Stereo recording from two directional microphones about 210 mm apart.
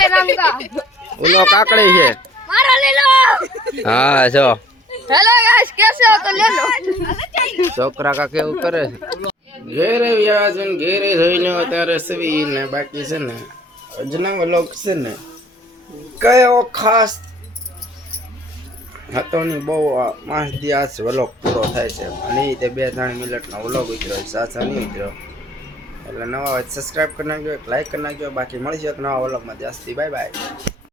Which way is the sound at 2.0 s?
5° right (ahead or behind).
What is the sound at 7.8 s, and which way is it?
Speech, 15° right (ahead or behind).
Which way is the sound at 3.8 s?
5° left (ahead or behind).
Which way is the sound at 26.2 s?
15° right (ahead or behind).